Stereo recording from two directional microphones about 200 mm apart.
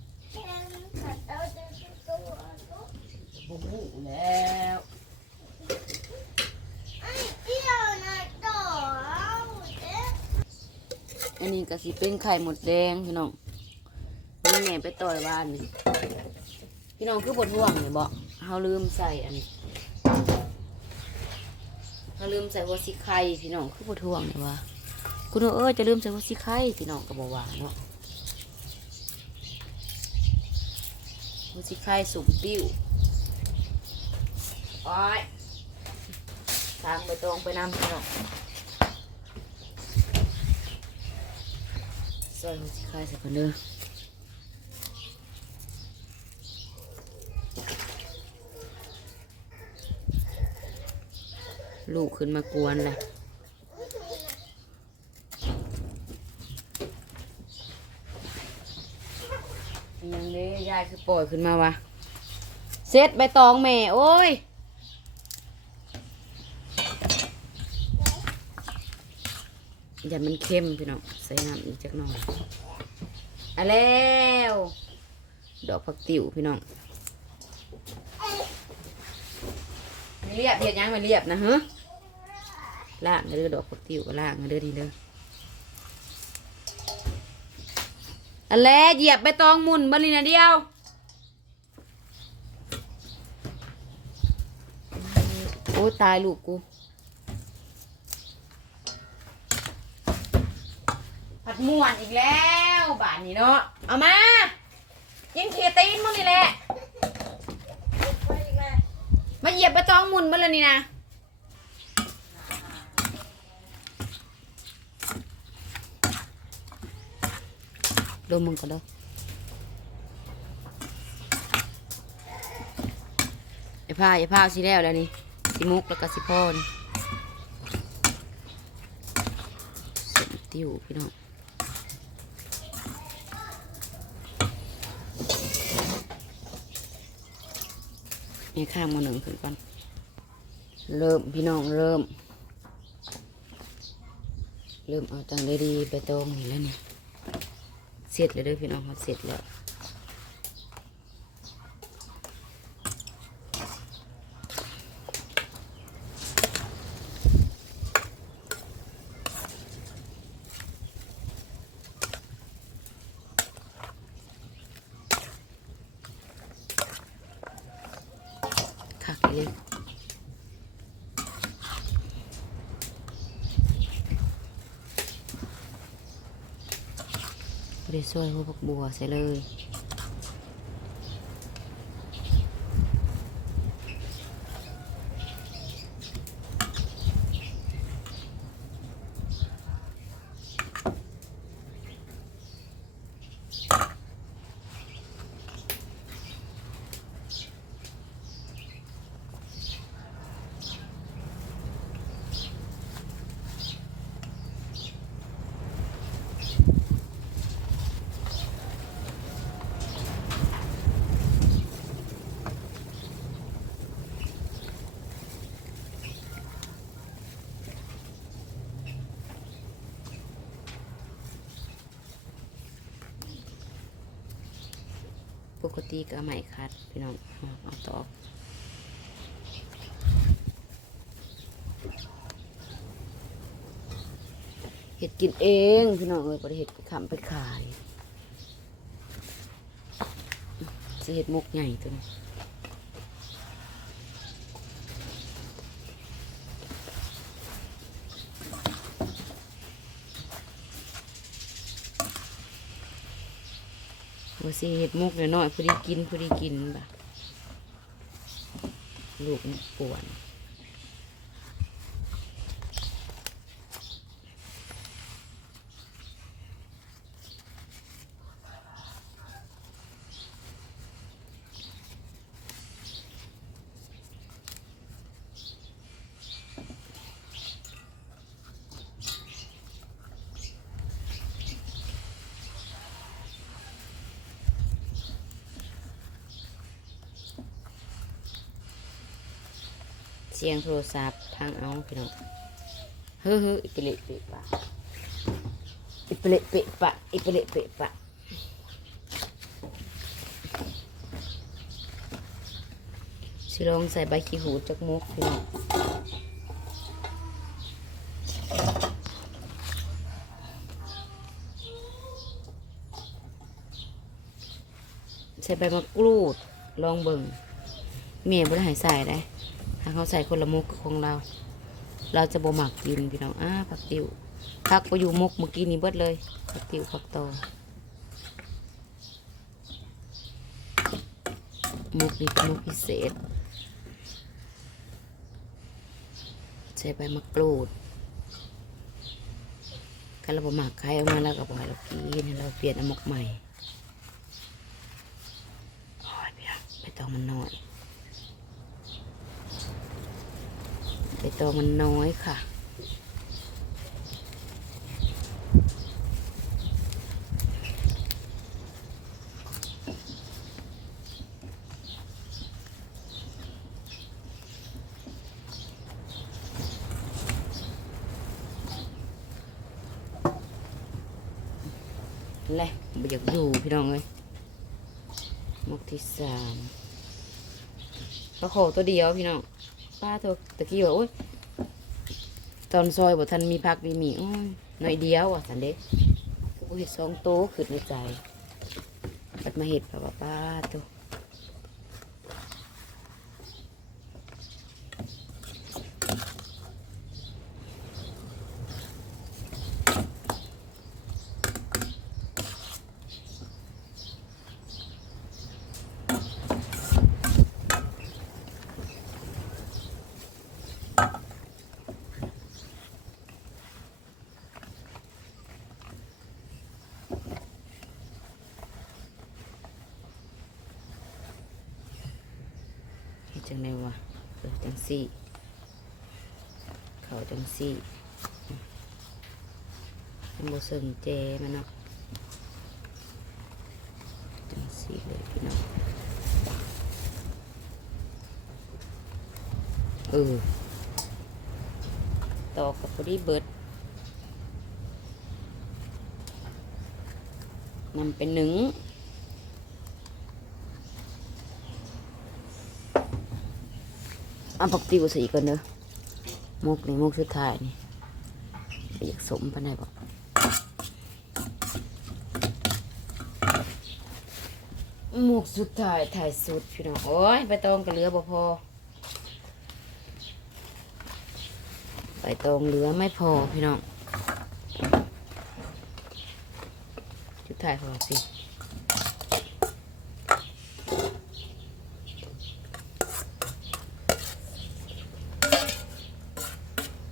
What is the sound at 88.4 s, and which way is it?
A woman's voice, 40° right (ahead or behind).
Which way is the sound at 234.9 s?
40° left (ahead or behind).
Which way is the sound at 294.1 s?
25° left (ahead or behind).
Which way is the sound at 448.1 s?
30° left (ahead or behind).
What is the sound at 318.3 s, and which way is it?
Speech, 40° left (ahead or behind).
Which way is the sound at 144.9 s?
25° left (ahead or behind).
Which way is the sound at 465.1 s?
25° left (ahead or behind).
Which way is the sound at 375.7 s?
35° left (ahead or behind).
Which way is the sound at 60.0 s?
15° right (ahead or behind).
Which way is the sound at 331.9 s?
40° left (ahead or behind).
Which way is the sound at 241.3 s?
45° left (ahead or behind).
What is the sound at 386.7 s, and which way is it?
Speech, 40° left (ahead or behind).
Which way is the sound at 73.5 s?
55° right (ahead or behind).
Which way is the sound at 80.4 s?
50° right (ahead or behind).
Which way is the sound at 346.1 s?
40° left (ahead or behind).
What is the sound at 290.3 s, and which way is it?
Speech, 35° left (ahead or behind).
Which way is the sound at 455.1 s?
Centre (ahead or behind).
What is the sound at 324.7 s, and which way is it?
Speech, 40° left (ahead or behind).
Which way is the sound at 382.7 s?
40° left (ahead or behind).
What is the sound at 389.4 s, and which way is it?
Speech, 35° left (ahead or behind).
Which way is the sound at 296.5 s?
30° left (ahead or behind).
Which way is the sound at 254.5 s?
40° left (ahead or behind).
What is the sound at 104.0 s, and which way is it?
Speech, 25° right (ahead or behind).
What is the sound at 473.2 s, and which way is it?
Speech, 50° left (ahead or behind).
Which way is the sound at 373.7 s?
40° left (ahead or behind).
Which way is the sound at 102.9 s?
50° right (ahead or behind).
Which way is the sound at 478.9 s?
15° right (ahead or behind).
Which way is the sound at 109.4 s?
25° right (ahead or behind).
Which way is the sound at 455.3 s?
15° right (ahead or behind).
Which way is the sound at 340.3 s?
45° left (ahead or behind).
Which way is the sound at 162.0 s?
5° right (ahead or behind).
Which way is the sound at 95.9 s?
45° right (ahead or behind).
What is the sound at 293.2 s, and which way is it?
Speech, 40° left (ahead or behind).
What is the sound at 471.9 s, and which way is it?
Speech, 35° left (ahead or behind).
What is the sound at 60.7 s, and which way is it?
Speech, 50° right (ahead or behind).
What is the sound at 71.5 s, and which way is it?
A woman's voice, 55° right (ahead or behind).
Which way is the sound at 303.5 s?
40° left (ahead or behind).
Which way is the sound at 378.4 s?
35° left (ahead or behind).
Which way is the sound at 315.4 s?
35° left (ahead or behind).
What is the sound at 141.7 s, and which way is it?
Speech, 20° left (ahead or behind).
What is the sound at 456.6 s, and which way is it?
Speech, 10° left (ahead or behind).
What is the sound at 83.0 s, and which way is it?
A woman's voice, 60° right (ahead or behind).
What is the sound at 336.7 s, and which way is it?
Speech, 40° left (ahead or behind).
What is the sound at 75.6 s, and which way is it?
A woman's voice, 55° right (ahead or behind).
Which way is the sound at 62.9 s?
30° right (ahead or behind).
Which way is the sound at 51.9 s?
55° right (ahead or behind).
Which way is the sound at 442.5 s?
30° left (ahead or behind).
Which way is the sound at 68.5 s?
10° right (ahead or behind).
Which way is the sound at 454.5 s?
15° left (ahead or behind).